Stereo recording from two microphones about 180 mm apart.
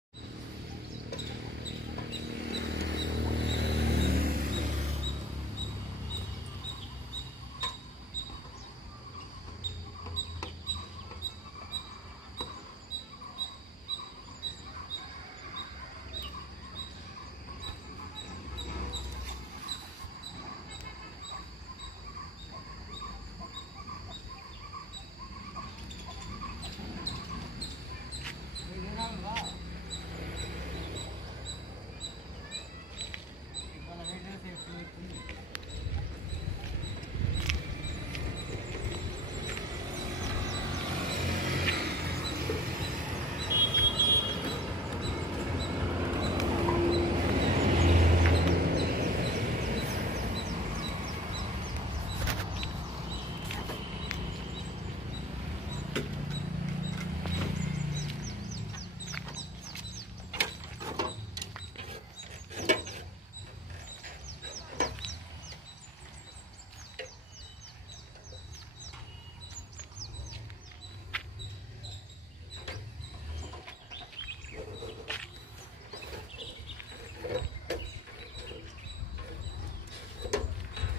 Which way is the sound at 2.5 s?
75° right (ahead or behind).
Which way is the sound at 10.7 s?
45° right (ahead or behind).